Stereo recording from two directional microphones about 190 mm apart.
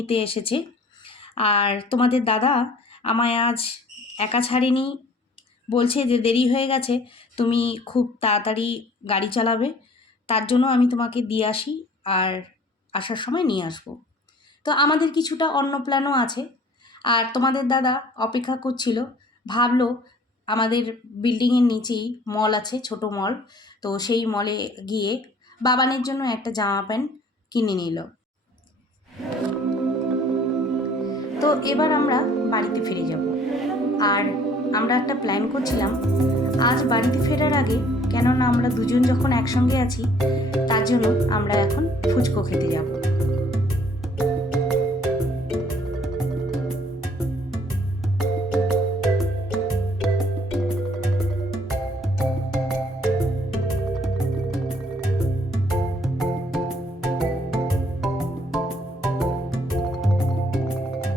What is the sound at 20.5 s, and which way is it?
A woman's voice, 25° left (ahead or behind).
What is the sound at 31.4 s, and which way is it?
A woman's voice, 20° left (ahead or behind).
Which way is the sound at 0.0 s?
30° left (ahead or behind).